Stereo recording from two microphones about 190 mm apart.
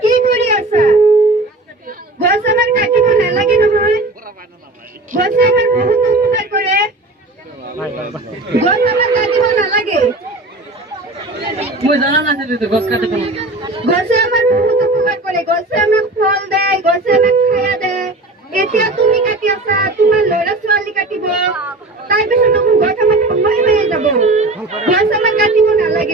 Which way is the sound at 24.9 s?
50° right (ahead or behind).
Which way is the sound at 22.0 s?
50° right (ahead or behind).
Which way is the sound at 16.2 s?
55° right (ahead or behind).